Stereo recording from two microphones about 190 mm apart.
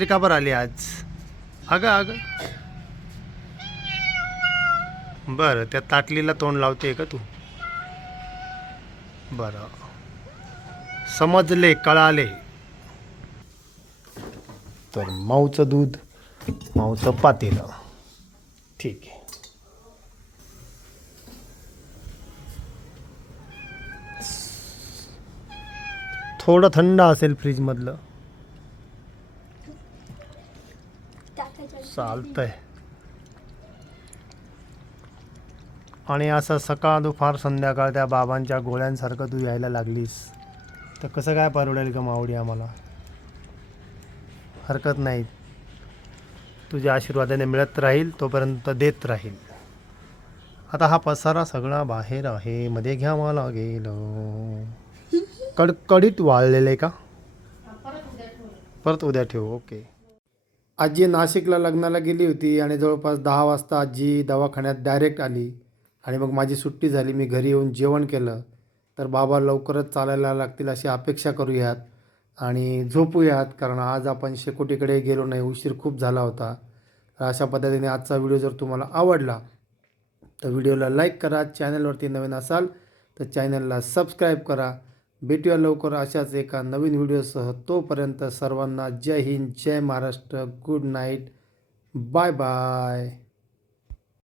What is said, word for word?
का बरं आली आज? अगं अगं बरं, त्या ताटलीला तोंड लावते का तू? बरं, समजले, कळाले. तर माऊचं दूध, माऊचं पातेलं. ठीक आहे. थोडं थंड असेल फ्रीजमधलं. चालतंय. आणि असं सकाळ दुपार संध्याकाळ त्या बाबांच्या गोळ्यांसारखं तू यायला लागलीस तर कसं काय परवडेल का मावडी? आम्हाला हरकत नाही, तुझ्या आशीर्वादाने मिळत राहील, तोपर्यंत देत राहील. आता हा पसारा सगळा बाहेर आहे, मध्ये घ्यावा लागेल. कडकडीत वाळलेले का? परत उद्या ठेवू. ओके. आजी नाशिकला लग्नाला गेली होती आणि जवळपास दहा वाजता आजी दवाखान्यात डायरेक्ट आली आणि मग माझी सुट्टी झाली. मी घरी येऊन जेवण केलं. तर बाबा लवकरच चालायला लागतील अशी अपेक्षा करूयात आणि झोपूयात, कारण आज आपण शेकोटीकडे गेलो नाही, उशीर खूप झाला होता. अशा पद्धतीने आजचा व्हिडिओ जर तुम्हाला आवडला तर व्हिडिओला लाईक करा. चॅनलवरती नवीन असाल तर चॅनलला सबस्क्राईब करा. भेटूया लवकर अशाच एका नवीन व्हिडिओसह. तोपर्यंत सर्वांना जय हिंद, जय Maharashtra, good night, bye bye.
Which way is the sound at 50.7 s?
Centre (ahead or behind).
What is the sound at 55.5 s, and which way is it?
Speech, 25° right (ahead or behind).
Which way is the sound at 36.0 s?
Centre (ahead or behind).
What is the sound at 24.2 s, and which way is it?
Train, 15° right (ahead or behind).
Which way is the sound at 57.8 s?
Centre (ahead or behind).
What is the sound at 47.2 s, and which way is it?
Speech, 5° left (ahead or behind).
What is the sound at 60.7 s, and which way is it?
Speech, 15° right (ahead or behind).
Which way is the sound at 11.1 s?
Centre (ahead or behind).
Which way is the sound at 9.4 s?
Centre (ahead or behind).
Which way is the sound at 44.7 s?
20° left (ahead or behind).